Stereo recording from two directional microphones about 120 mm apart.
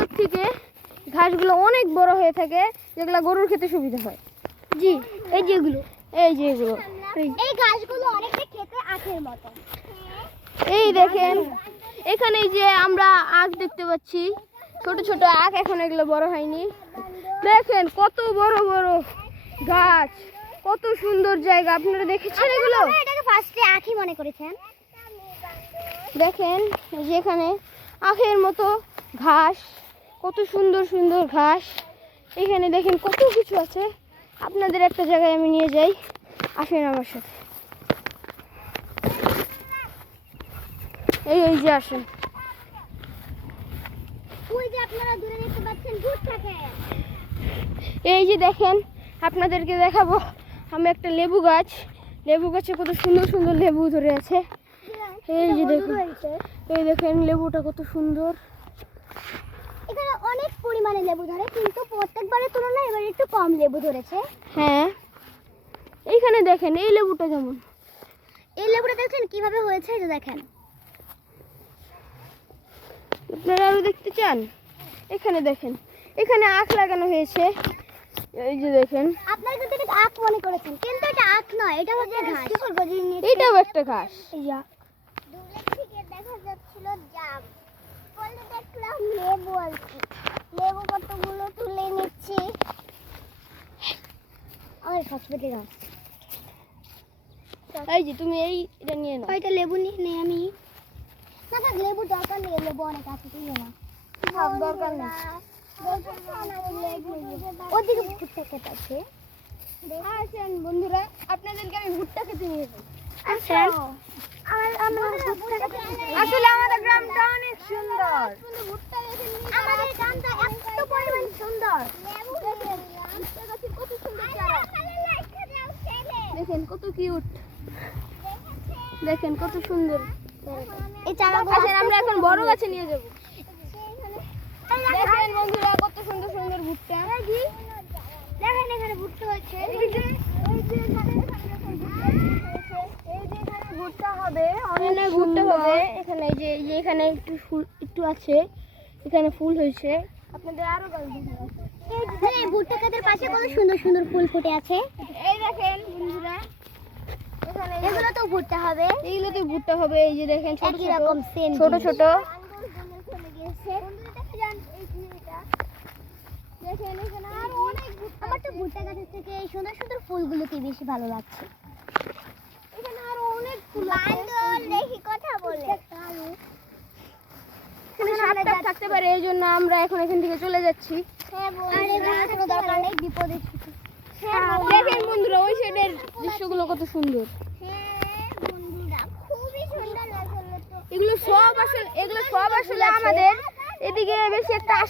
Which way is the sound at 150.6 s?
45° right (ahead or behind).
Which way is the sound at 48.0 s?
55° right (ahead or behind).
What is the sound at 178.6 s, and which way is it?
Speech, 50° right (ahead or behind).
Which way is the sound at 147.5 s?
60° right (ahead or behind).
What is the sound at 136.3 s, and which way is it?
Speech, 65° left (ahead or behind).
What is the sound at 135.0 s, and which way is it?
Speech, 90° left.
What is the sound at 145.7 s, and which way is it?
A child's voice, 80° right.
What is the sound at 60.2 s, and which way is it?
Speech, 5° right (ahead or behind).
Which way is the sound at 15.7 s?
15° left (ahead or behind).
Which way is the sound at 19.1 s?
40° left (ahead or behind).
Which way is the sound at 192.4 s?
Centre (ahead or behind).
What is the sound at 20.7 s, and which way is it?
Speech, 20° left (ahead or behind).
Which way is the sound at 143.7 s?
25° right (ahead or behind).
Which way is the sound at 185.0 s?
90° left.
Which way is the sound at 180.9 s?
20° left (ahead or behind).